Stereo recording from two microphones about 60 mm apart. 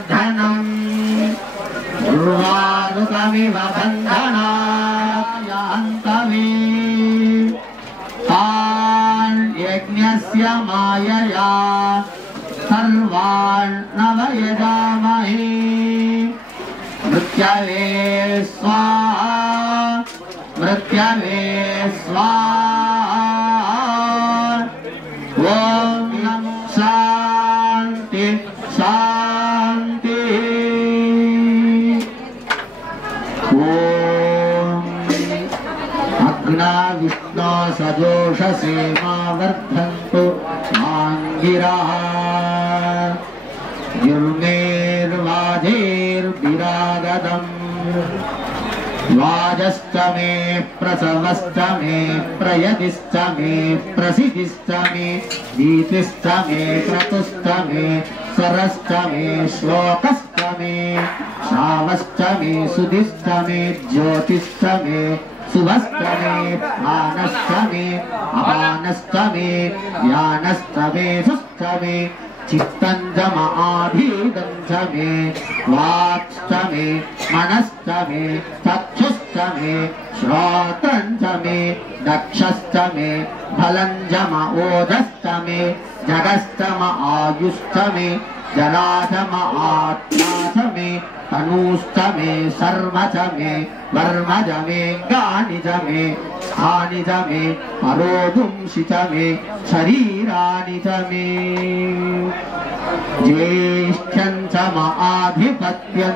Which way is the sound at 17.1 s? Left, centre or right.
Right.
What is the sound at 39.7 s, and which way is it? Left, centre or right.
Music, centre.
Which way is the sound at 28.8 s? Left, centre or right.
Right.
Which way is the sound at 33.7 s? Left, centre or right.
Centre.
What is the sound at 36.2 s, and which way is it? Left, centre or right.
Music, centre.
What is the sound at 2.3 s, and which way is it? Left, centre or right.
Mantra, right.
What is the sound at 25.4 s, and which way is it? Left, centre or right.
Music, centre.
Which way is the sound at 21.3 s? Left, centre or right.
Centre.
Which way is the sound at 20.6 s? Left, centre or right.
Right.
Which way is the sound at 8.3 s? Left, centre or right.
Right.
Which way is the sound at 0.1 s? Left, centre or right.
Right.